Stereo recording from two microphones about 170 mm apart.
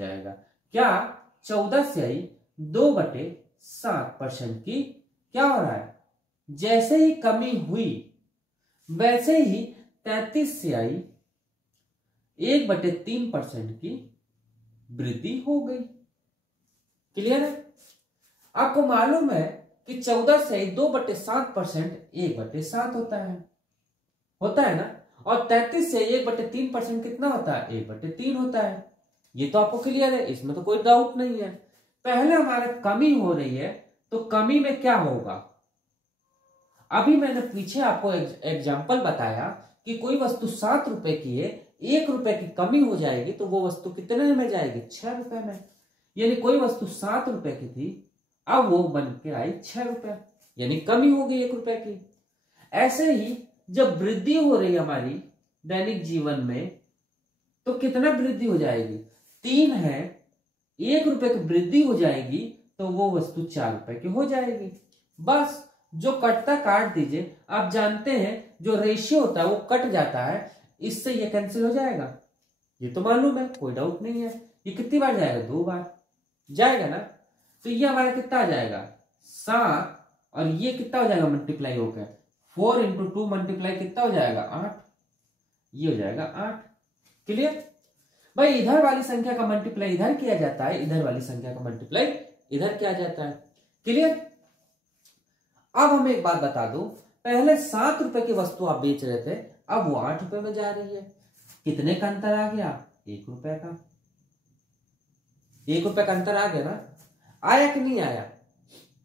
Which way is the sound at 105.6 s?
25° right (ahead or behind).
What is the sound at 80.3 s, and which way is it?
Speech, 10° right (ahead or behind).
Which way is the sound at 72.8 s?
25° right (ahead or behind).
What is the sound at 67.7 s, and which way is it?
Speech, 5° right (ahead or behind).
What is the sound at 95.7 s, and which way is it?
Speech, 20° right (ahead or behind).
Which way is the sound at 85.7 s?
15° right (ahead or behind).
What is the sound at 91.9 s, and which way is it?
Speech, 25° right (ahead or behind).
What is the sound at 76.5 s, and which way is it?
A man's voice, 25° right (ahead or behind).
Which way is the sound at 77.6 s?
10° right (ahead or behind).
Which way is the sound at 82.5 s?
20° right (ahead or behind).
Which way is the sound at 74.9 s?
10° right (ahead or behind).